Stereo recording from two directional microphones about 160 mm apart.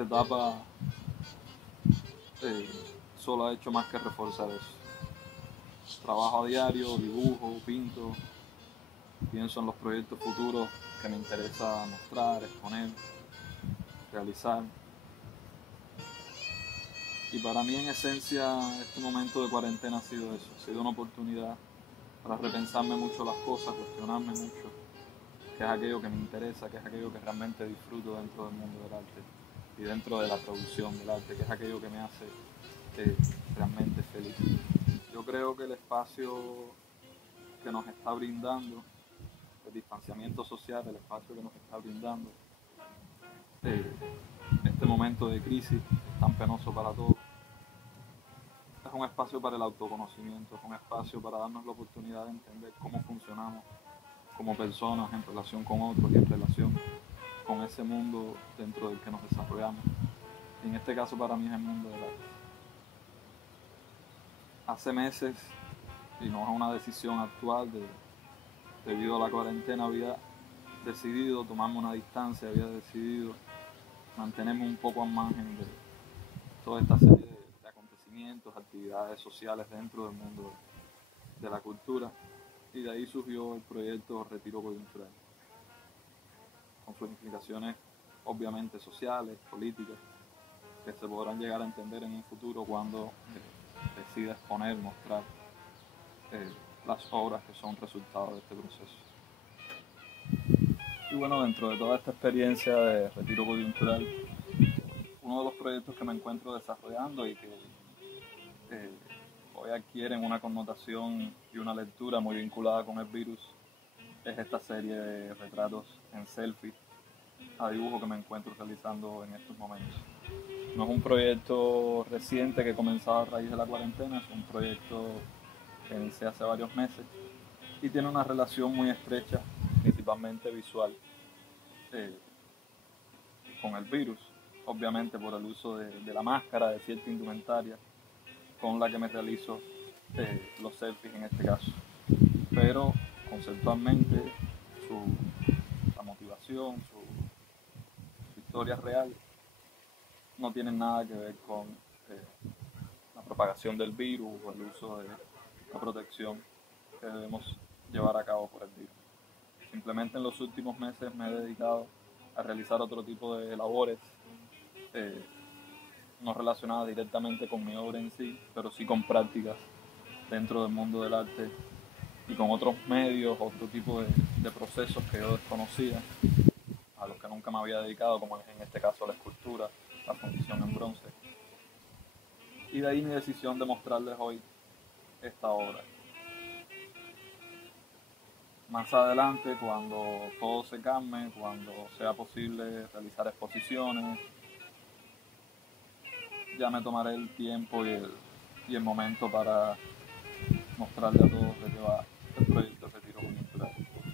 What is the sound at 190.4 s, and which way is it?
Speech, centre (ahead or behind).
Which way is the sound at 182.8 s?
Centre (ahead or behind).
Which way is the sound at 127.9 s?
Centre (ahead or behind).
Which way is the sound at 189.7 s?
25° right (ahead or behind).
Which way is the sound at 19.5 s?
Centre (ahead or behind).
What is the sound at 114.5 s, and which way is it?
Speech, centre (ahead or behind).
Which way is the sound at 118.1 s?
5° right (ahead or behind).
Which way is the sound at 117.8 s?
15° left (ahead or behind).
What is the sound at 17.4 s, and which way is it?
Speech, 5° left (ahead or behind).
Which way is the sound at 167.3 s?
15° left (ahead or behind).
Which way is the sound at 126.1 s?
Centre (ahead or behind).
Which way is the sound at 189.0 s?
10° right (ahead or behind).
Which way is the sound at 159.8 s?
Centre (ahead or behind).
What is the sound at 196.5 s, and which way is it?
Speech, 5° left (ahead or behind).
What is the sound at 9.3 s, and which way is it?
Speech, centre (ahead or behind).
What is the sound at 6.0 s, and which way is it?
Speech, centre (ahead or behind).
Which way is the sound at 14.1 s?
5° right (ahead or behind).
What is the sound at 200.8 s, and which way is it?
Speech, 5° left (ahead or behind).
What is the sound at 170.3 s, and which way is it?
Speech, centre (ahead or behind).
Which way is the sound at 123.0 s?
10° right (ahead or behind).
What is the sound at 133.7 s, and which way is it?
Speech, centre (ahead or behind).